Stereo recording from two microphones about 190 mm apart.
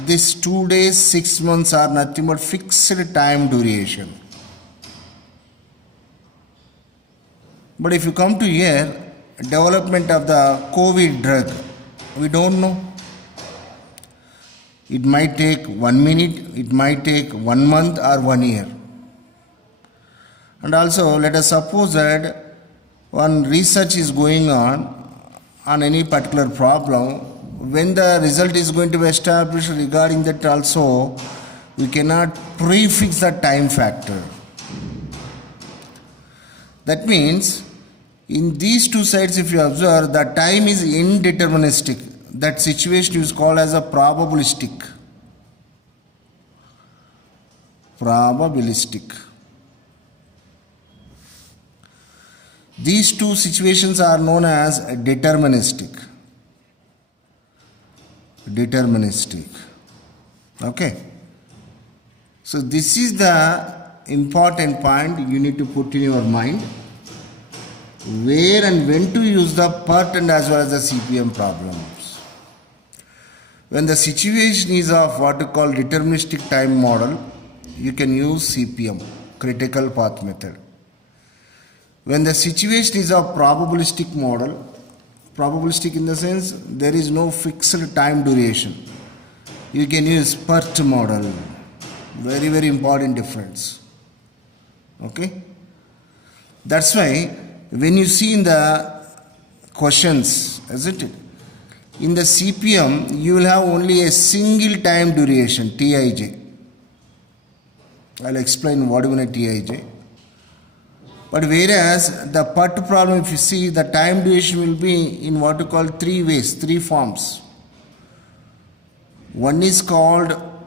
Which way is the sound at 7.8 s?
65° left (ahead or behind).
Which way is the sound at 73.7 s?
65° left (ahead or behind).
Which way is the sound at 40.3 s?
65° left (ahead or behind).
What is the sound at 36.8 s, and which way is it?
A man's voice, 65° left (ahead or behind).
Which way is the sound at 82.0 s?
65° left (ahead or behind).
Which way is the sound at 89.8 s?
65° left (ahead or behind).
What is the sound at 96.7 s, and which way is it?
A man's voice, 65° left (ahead or behind).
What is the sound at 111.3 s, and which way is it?
A man's voice, 65° left (ahead or behind).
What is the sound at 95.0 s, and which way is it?
A man's voice, 60° left (ahead or behind).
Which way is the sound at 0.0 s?
65° left (ahead or behind).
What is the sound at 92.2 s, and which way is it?
A man's voice, 65° left (ahead or behind).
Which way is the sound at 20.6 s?
65° left (ahead or behind).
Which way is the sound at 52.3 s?
65° left (ahead or behind).